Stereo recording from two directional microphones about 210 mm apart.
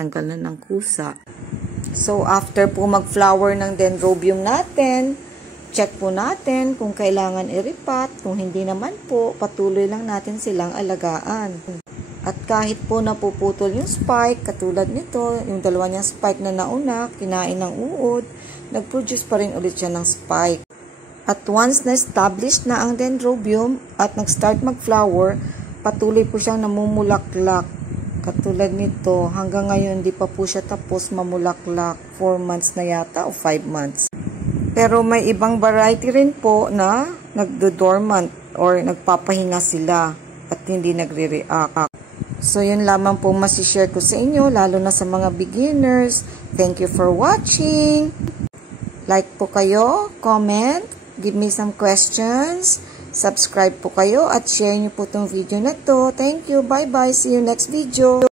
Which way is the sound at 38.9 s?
10° right (ahead or behind).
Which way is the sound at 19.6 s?
10° right (ahead or behind).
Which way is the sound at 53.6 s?
15° right (ahead or behind).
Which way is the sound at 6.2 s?
Centre (ahead or behind).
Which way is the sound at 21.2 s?
5° left (ahead or behind).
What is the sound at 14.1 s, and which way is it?
Speech, 10° right (ahead or behind).